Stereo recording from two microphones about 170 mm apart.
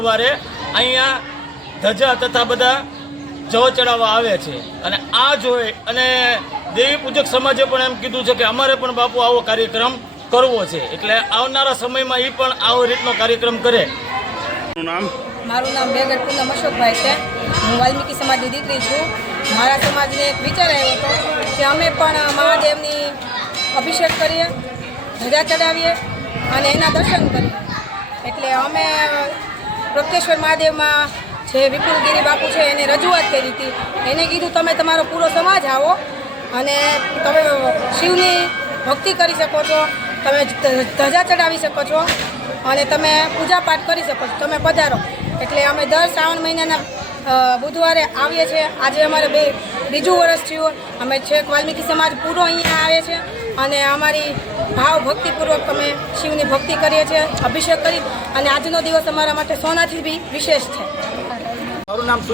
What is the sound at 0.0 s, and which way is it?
A man's voice, 5° right (ahead or behind).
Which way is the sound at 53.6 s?
5° left (ahead or behind).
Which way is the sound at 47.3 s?
30° left (ahead or behind).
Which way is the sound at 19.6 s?
5° left (ahead or behind).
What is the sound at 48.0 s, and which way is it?
A woman's voice, 5° left (ahead or behind).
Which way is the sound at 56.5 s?
5° left (ahead or behind).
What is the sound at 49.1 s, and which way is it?
A man's voice, 30° left (ahead or behind).